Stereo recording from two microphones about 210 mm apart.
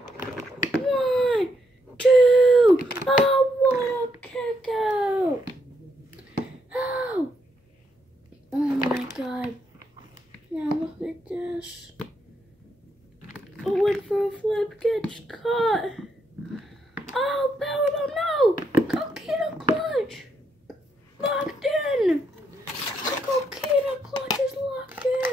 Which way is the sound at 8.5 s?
5° right (ahead or behind).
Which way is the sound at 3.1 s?
Centre (ahead or behind).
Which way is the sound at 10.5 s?
5° right (ahead or behind).